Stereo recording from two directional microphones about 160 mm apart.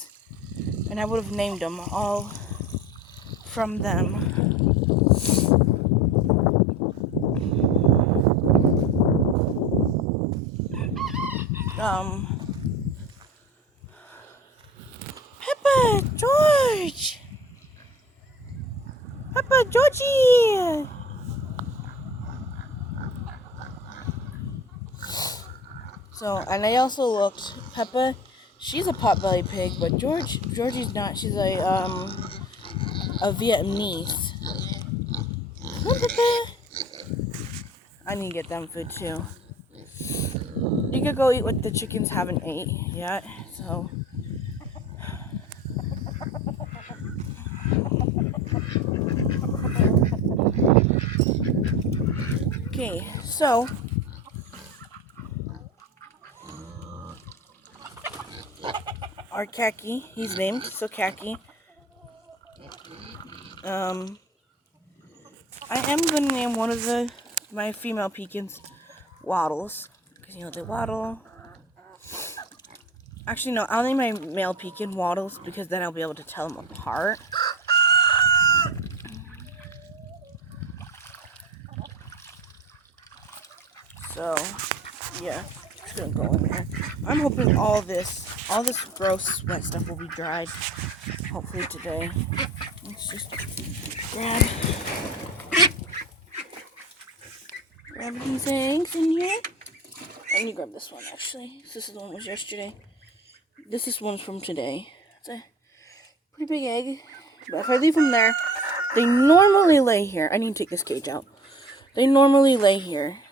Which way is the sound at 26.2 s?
20° left (ahead or behind).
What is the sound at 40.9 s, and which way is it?
Speech, 15° left (ahead or behind).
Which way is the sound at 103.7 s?
35° left (ahead or behind).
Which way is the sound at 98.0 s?
15° left (ahead or behind).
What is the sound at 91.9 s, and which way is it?
Speech, 10° left (ahead or behind).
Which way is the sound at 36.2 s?
30° left (ahead or behind).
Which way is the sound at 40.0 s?
20° left (ahead or behind).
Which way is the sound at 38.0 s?
20° left (ahead or behind).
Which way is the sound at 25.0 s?
25° left (ahead or behind).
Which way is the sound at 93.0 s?
25° left (ahead or behind).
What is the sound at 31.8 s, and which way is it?
Sheep, 35° left (ahead or behind).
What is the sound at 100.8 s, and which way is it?
Speech, 25° left (ahead or behind).